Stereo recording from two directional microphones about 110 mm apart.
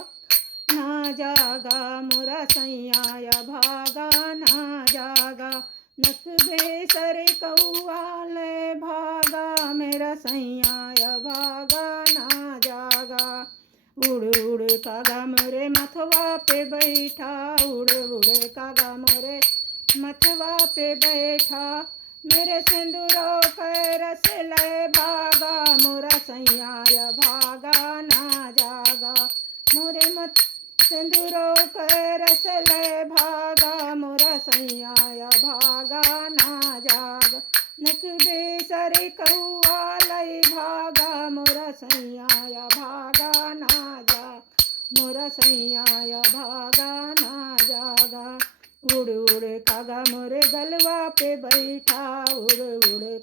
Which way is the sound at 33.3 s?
25° right (ahead or behind).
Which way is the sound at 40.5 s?
25° right (ahead or behind).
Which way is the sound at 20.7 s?
25° right (ahead or behind).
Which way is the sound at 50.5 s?
25° right (ahead or behind).